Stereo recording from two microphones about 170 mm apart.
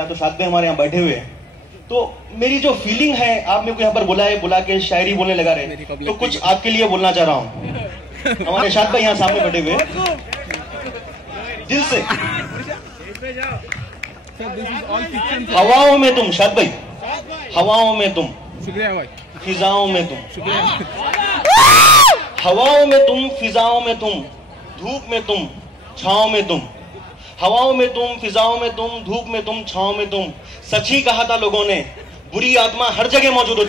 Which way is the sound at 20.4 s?
35° left (ahead or behind).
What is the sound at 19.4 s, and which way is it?
A man's voice, 5° left (ahead or behind).